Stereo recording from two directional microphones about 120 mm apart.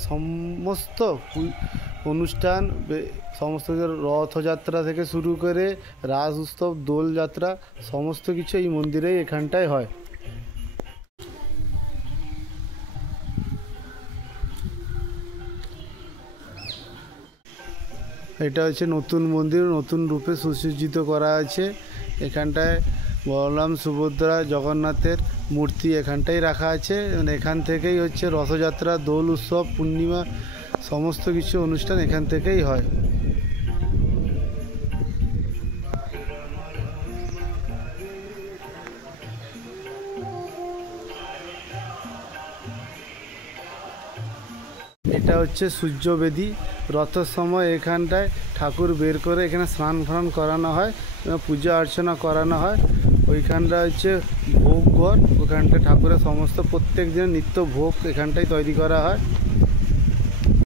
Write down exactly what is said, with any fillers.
সমস্ত অনুষ্ঠান সমস্ত রথযাত্রা থেকে শুরু করে রাস উৎসব দোলযাত্রা সমস্ত কিছু এই মন্দিরেই এখানটায় হয়। এটা হচ্ছে নতুন মন্দির, নতুন রূপে সুসজ্জিত করা আছে। এখানটায় বলরাম সুভদ্রা জগন্নাথের মূর্তি এখানটাই রাখা আছে। এখান থেকেই হচ্ছে রথযাত্রা দোল উৎসব পূর্ণিমা সমস্ত কিছু অনুষ্ঠান এখান থেকেই হয়। এটা হচ্ছে সূর্যবেদী। রথের সময় এখানটায় ঠাকুর বের করে এখানে স্নান ফান করানো হয়, পূজা অর্চনা করানো হয়। ওইখানটা হচ্ছে ভোগ ঘর, ওখানটায় ঠাকুরের সমস্ত প্রত্যেক দিন নিত্য ভোগ এখানটায় তৈরি করা হয়।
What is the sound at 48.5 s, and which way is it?
Speech, 45° right (ahead or behind).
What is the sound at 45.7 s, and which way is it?
Speech, 50° right (ahead or behind).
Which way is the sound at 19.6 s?
30° right (ahead or behind).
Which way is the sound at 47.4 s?
20° right (ahead or behind).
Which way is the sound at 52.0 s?
30° right (ahead or behind).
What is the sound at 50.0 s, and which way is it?
Speech, 35° right (ahead or behind).